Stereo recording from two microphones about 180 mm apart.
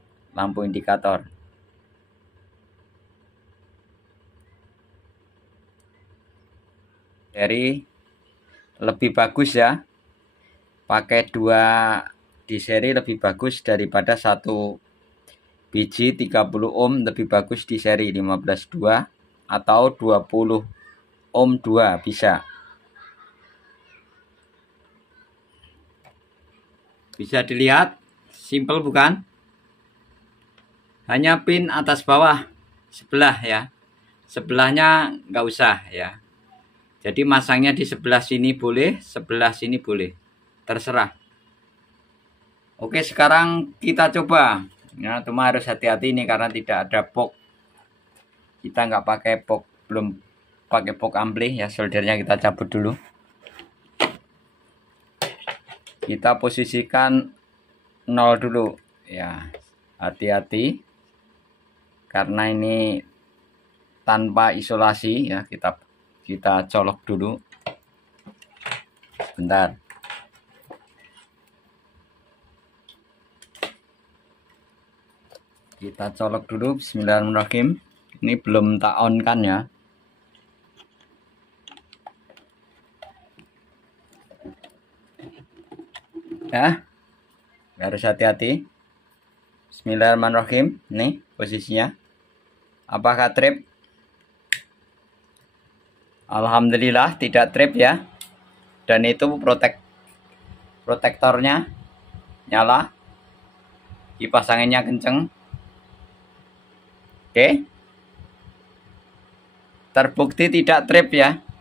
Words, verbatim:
lampu indikator. Seri lebih bagus ya, pakai dua di seri lebih bagus daripada satu biji tiga puluh ohm, lebih bagus di seri lima belas dua atau dua puluh ohm dua bisa. Bisa dilihat, simple bukan? Hanya pin atas bawah sebelah ya, sebelahnya nggak usah ya. Jadi masangnya di sebelah sini boleh, sebelah sini boleh, terserah. Oke, sekarang kita coba. Ya, cuma harus hati-hati ini karena tidak ada box. Kita nggak pakai box, belum pakai box ampli ya. Soldernya kita cabut dulu. Kita posisikan nol dulu ya. Hati-hati karena ini tanpa isolasi ya. Kita kita colok dulu. Sebentar. Kita colok dulu. Bismillahirrahmanirrahim. Ini belum tak on kan ya. Ya. Harus hati-hati. Bismillahirrahmanirrahim. Nih posisinya. Apakah trip? Alhamdulillah tidak trip ya. Dan itu protek protektornya nyala. Kipas anginnya kenceng. Oke. Terbukti tidak trip ya.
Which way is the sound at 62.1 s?
15° left (ahead or behind).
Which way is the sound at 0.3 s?
10° left (ahead or behind).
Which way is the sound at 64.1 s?
20° left (ahead or behind).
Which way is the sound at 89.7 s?
10° left (ahead or behind).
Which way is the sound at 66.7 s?
35° left (ahead or behind).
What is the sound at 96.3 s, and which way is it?
Speech, 10° left (ahead or behind).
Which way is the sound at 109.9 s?
5° left (ahead or behind).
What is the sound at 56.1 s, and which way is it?
Speech, 20° left (ahead or behind).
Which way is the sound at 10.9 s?
15° left (ahead or behind).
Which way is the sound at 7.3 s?
15° left (ahead or behind).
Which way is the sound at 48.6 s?
10° left (ahead or behind).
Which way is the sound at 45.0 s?
10° left (ahead or behind).